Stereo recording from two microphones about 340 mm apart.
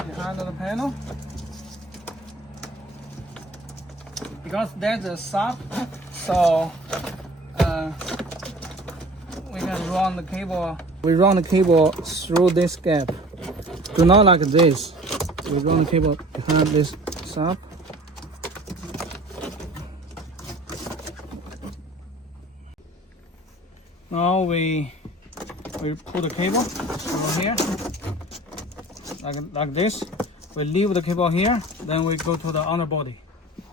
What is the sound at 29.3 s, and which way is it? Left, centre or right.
Speech, centre.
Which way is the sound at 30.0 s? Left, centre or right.
Centre.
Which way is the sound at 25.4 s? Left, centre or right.
Centre.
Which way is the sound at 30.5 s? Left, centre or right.
Centre.